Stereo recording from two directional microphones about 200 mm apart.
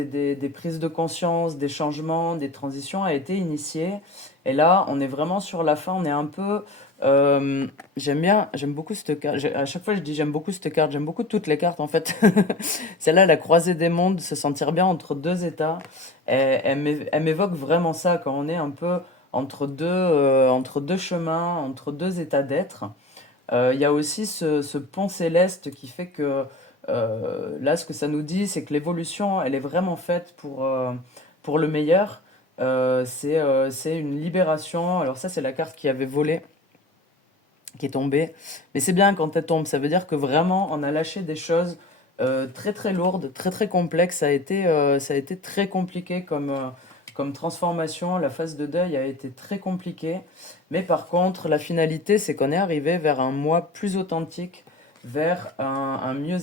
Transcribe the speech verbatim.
des, des prises de conscience, des changements, des transitions a été initiée. Et là, on est vraiment sur la fin, on est un peu... Euh, j'aime bien, j'aime beaucoup cette carte. À chaque fois, je dis j'aime beaucoup cette carte. J'aime beaucoup toutes les cartes, en fait. Celle-là, la croisée des mondes, se sentir bien entre deux états. Elle, elle m'évoque vraiment ça, quand on est un peu entre deux, euh, entre deux chemins, entre deux états d'être. Il euh, y a aussi ce, ce pont céleste qui fait que, euh, là, ce que ça nous dit, c'est que l'évolution, elle est vraiment faite pour, euh, pour le meilleur. Euh, c'est euh, c'est une libération. Alors ça, c'est la carte qui avait volé, qui est tombée. Mais c'est bien quand elle tombe. Ça veut dire que vraiment, on a lâché des choses euh, très très lourdes, très très complexes. Ça a été, euh, ça a été très compliqué comme, euh, comme transformation. La phase de deuil a été très compliquée. Mais par contre, la finalité, c'est qu'on est arrivé vers un moi plus authentique, vers un, un mieux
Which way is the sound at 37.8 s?
40° left (ahead or behind).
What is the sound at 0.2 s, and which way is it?
Speech, 35° left (ahead or behind).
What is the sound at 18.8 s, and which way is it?
Speech, 35° left (ahead or behind).